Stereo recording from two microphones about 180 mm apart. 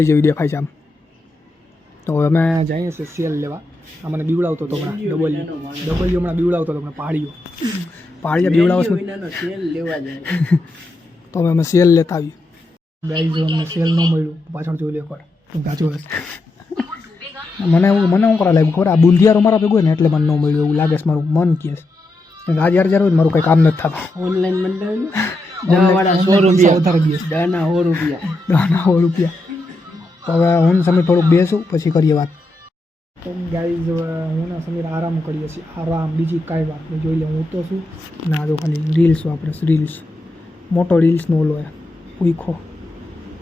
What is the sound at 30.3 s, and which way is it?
Speech, 15° left (ahead or behind).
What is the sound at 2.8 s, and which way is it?
Speech, 15° right (ahead or behind).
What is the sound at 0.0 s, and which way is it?
Speech, 15° left (ahead or behind).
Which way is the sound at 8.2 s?
5° left (ahead or behind).